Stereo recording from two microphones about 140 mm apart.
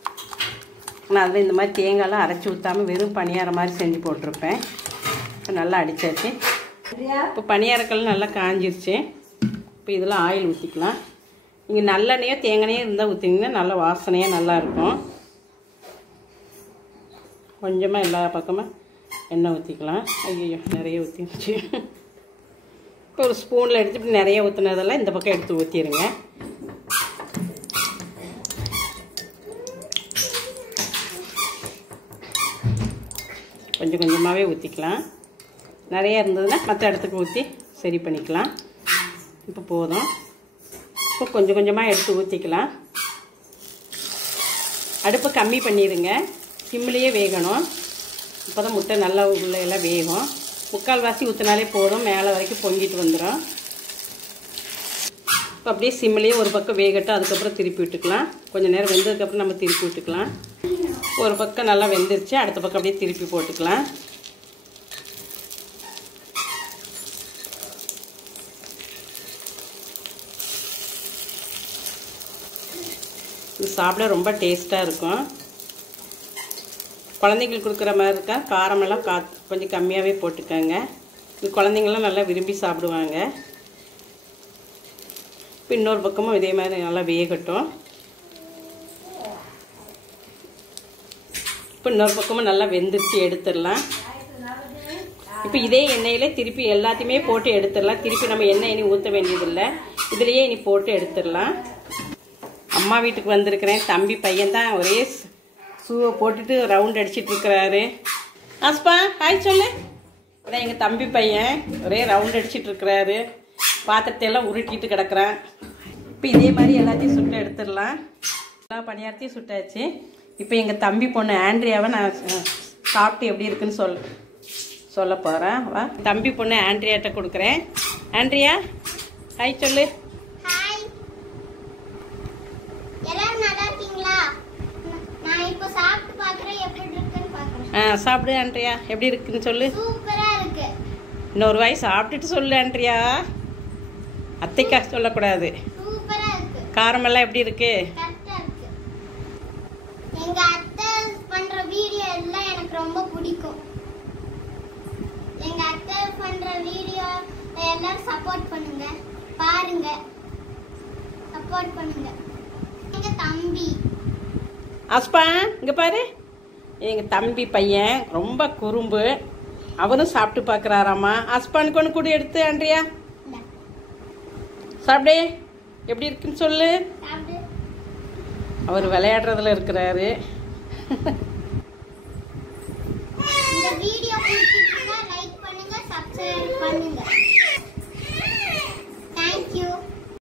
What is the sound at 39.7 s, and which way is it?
Speech, centre (ahead or behind).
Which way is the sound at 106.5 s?
Centre (ahead or behind).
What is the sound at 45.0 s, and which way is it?
Speech, 10° right (ahead or behind).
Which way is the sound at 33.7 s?
Centre (ahead or behind).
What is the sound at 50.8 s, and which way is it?
Speech, 10° right (ahead or behind).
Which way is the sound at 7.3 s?
Centre (ahead or behind).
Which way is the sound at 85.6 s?
Centre (ahead or behind).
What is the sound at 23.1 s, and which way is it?
A woman's voice, centre (ahead or behind).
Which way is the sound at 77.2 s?
Centre (ahead or behind).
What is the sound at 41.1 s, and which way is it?
Speech, centre (ahead or behind).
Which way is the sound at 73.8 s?
Centre (ahead or behind).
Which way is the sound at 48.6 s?
10° right (ahead or behind).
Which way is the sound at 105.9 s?
20° right (ahead or behind).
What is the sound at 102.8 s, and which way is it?
Speech, 5° right (ahead or behind).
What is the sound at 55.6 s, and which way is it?
Speech, centre (ahead or behind).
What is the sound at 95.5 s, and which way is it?
Speech, 5° right (ahead or behind).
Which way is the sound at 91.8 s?
Centre (ahead or behind).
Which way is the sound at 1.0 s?
Centre (ahead or behind).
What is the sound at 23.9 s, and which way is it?
Speech, centre (ahead or behind).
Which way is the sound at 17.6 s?
10° left (ahead or behind).